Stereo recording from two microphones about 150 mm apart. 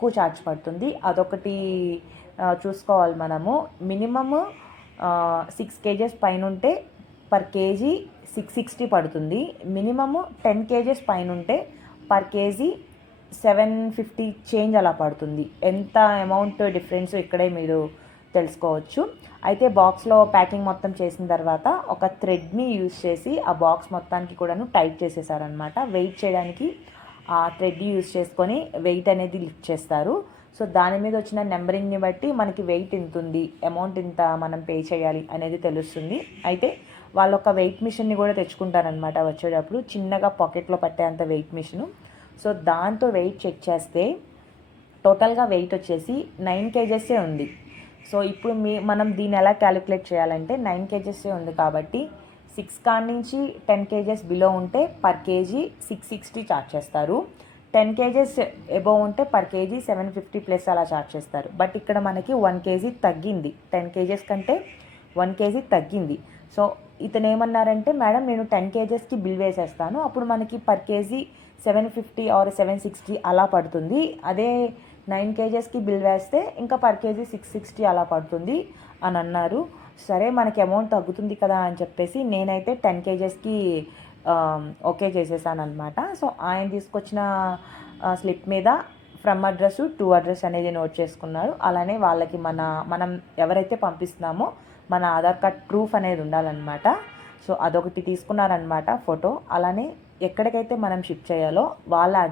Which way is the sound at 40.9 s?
25° left (ahead or behind).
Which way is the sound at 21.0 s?
20° left (ahead or behind).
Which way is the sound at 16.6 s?
25° left (ahead or behind).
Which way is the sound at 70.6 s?
25° left (ahead or behind).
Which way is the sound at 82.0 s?
25° left (ahead or behind).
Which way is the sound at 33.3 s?
30° left (ahead or behind).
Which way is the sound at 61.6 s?
25° left (ahead or behind).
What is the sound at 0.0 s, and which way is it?
A woman's voice, 20° left (ahead or behind).